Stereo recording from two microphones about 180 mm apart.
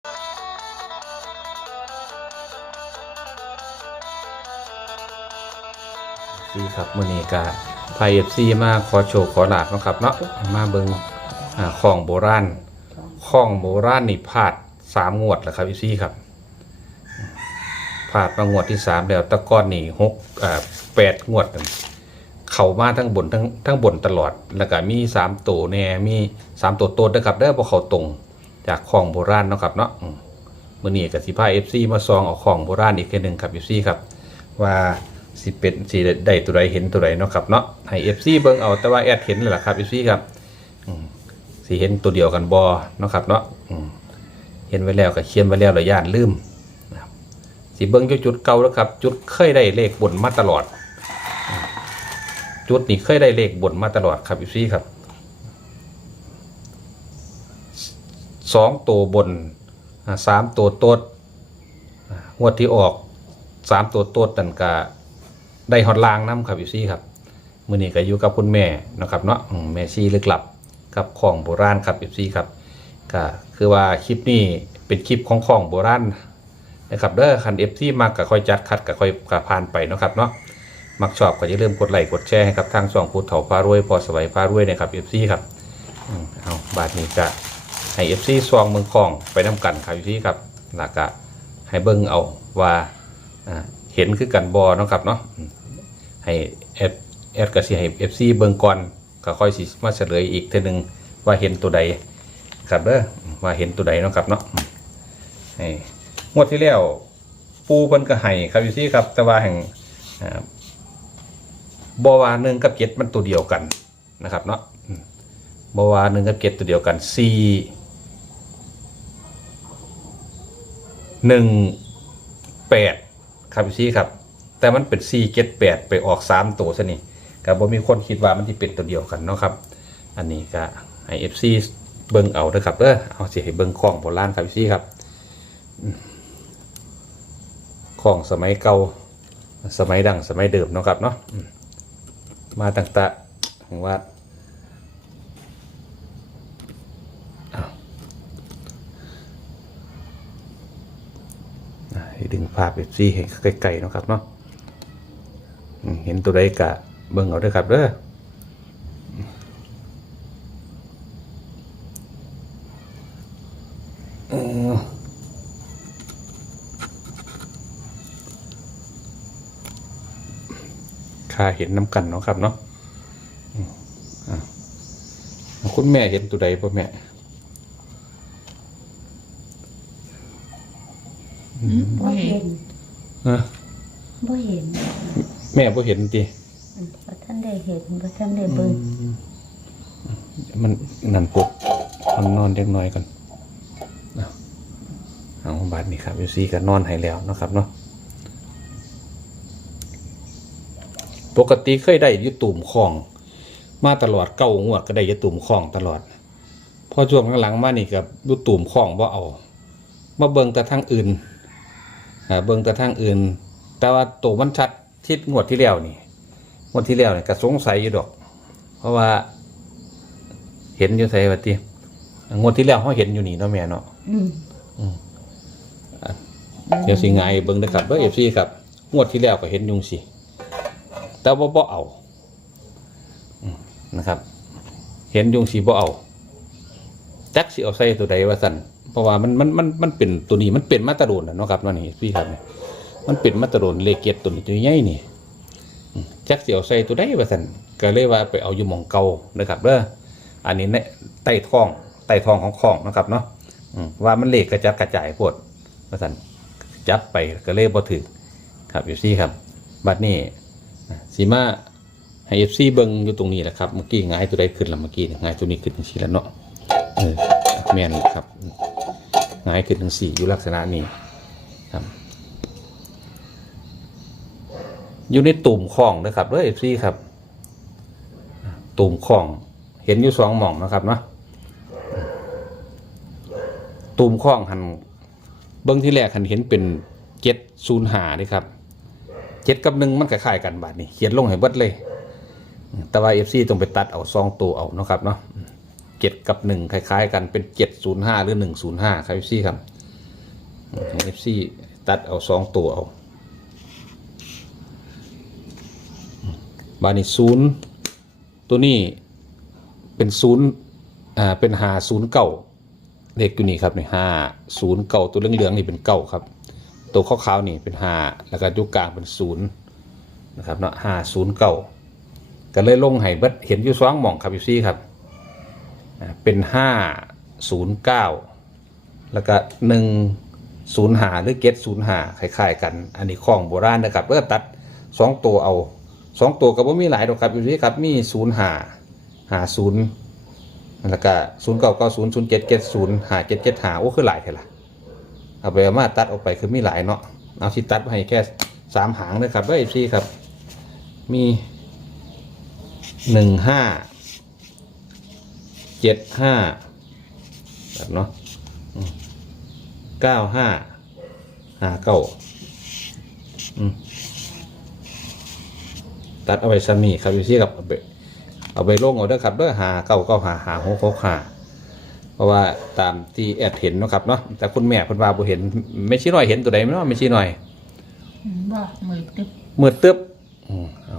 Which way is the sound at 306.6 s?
30° left (ahead or behind).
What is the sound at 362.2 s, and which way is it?
Writing, 50° left (ahead or behind).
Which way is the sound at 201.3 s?
5° right (ahead or behind).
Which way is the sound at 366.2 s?
35° left (ahead or behind).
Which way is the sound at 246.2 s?
35° left (ahead or behind).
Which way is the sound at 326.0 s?
10° left (ahead or behind).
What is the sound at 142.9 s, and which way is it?
Speech, 15° left (ahead or behind).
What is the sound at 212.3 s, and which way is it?
Speech, 35° left (ahead or behind).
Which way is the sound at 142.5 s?
10° left (ahead or behind).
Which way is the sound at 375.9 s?
Centre (ahead or behind).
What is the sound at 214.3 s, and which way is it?
Speech, 25° left (ahead or behind).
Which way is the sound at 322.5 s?
20° left (ahead or behind).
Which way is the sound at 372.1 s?
25° left (ahead or behind).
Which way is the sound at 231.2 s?
25° left (ahead or behind).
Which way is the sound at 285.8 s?
35° left (ahead or behind).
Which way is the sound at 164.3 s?
15° right (ahead or behind).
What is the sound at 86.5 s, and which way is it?
Speech, centre (ahead or behind).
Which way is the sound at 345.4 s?
20° left (ahead or behind).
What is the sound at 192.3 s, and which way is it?
Speech, 35° left (ahead or behind).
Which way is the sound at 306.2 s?
25° left (ahead or behind).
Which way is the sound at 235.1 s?
5° left (ahead or behind).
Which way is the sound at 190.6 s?
40° left (ahead or behind).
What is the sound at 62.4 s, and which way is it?
Speech, centre (ahead or behind).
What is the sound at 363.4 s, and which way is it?
Cricket, 45° left (ahead or behind).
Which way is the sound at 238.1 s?
20° left (ahead or behind).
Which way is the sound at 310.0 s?
20° left (ahead or behind).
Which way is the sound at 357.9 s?
30° left (ahead or behind).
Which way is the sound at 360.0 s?
35° left (ahead or behind).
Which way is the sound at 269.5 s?
30° left (ahead or behind).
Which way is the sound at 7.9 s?
5° right (ahead or behind).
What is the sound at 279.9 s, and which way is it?
Speech, 20° left (ahead or behind).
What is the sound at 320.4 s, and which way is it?
Speech, 10° left (ahead or behind).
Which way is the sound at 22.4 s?
Centre (ahead or behind).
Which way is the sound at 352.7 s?
40° left (ahead or behind).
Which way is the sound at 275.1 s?
5° left (ahead or behind).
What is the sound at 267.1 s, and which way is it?
Music, centre (ahead or behind).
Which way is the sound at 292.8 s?
20° left (ahead or behind).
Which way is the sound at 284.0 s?
10° left (ahead or behind).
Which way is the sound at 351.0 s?
30° left (ahead or behind).